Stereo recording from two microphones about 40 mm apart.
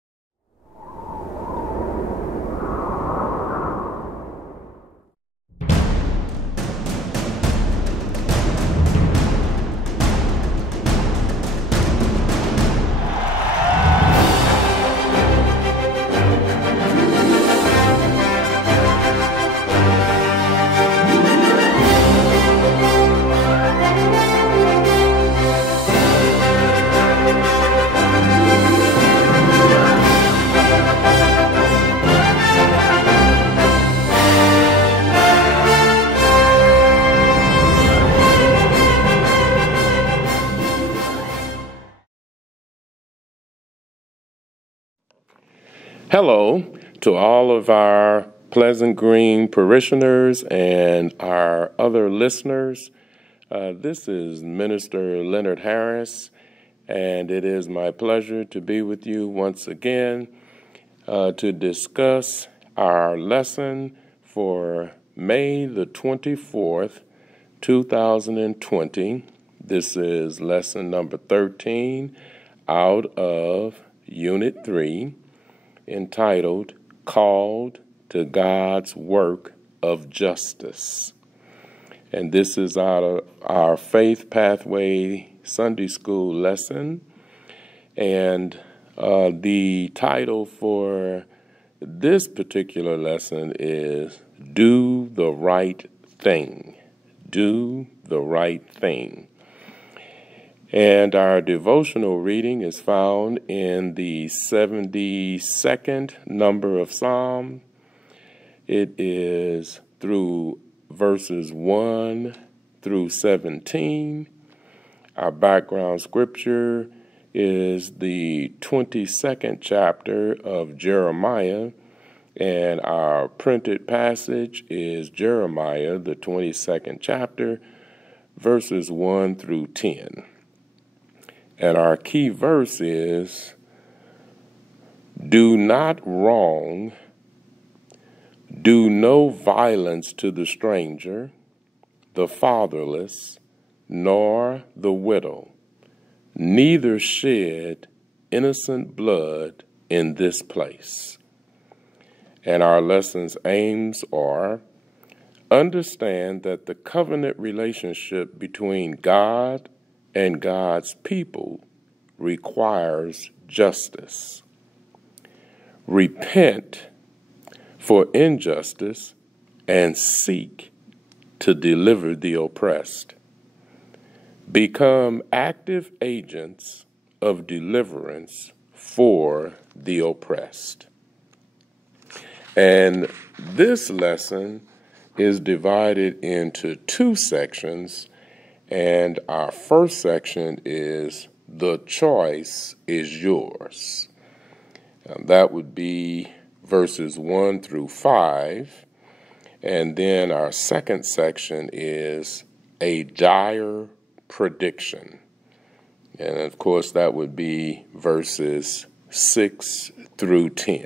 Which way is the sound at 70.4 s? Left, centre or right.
Right.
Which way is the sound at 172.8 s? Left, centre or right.
Right.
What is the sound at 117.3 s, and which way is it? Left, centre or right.
Speech, right.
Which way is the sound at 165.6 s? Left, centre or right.
Right.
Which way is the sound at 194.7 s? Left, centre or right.
Right.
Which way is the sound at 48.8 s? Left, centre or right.
Right.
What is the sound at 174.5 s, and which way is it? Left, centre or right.
Speech, right.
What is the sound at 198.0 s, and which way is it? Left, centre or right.
Speech, centre.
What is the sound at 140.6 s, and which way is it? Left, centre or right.
Speech, right.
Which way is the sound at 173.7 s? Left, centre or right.
Right.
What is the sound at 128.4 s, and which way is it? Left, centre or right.
Speech, right.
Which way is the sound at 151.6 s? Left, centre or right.
Right.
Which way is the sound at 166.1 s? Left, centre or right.
Right.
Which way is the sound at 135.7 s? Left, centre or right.
Right.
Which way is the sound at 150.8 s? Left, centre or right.
Right.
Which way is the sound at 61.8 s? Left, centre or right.
Right.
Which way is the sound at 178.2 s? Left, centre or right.
Right.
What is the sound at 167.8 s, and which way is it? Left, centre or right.
Speech, right.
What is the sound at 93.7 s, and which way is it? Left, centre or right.
Speech, right.